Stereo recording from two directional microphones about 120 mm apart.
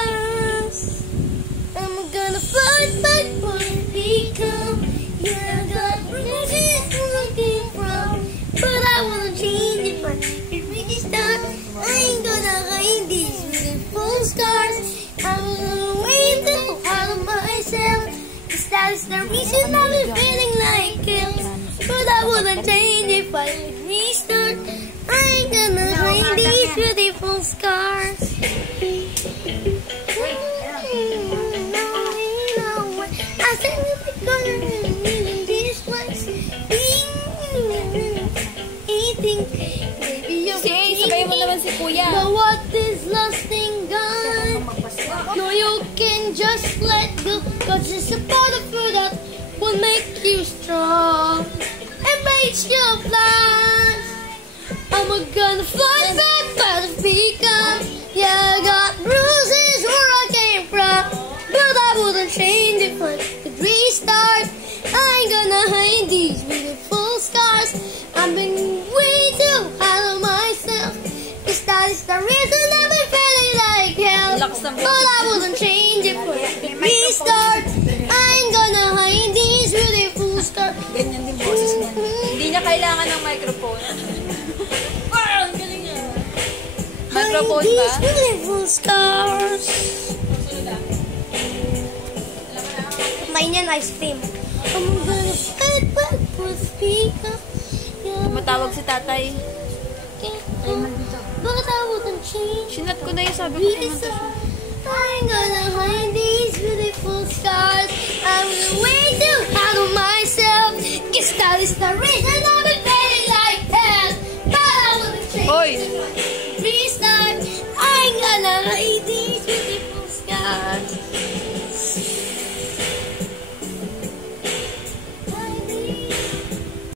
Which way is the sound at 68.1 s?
35° right (ahead or behind).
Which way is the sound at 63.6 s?
30° right (ahead or behind).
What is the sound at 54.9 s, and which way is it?
Female singing, 45° right (ahead or behind).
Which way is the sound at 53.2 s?
45° right (ahead or behind).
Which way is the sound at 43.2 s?
30° right (ahead or behind).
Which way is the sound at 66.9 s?
30° right (ahead or behind).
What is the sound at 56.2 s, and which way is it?
Child singing, 30° right (ahead or behind).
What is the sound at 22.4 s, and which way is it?
Female singing, 25° right (ahead or behind).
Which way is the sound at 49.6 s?
40° right (ahead or behind).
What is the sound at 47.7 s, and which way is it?
Child singing, 60° right (ahead or behind).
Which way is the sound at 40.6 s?
20° left (ahead or behind).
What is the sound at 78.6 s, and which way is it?
Child singing, 40° right (ahead or behind).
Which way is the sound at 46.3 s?
40° right (ahead or behind).